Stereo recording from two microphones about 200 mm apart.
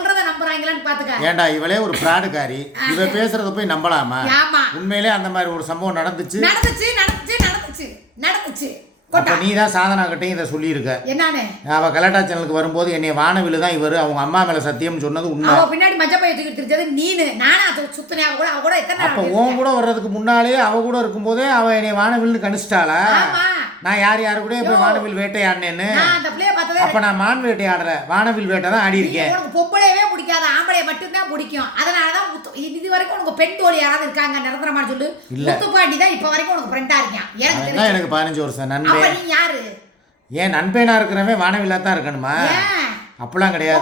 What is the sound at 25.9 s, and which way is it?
A woman's voice, 60° right (ahead or behind).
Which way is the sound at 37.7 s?
Centre (ahead or behind).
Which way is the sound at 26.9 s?
5° right (ahead or behind).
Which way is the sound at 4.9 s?
Centre (ahead or behind).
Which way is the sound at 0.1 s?
60° right (ahead or behind).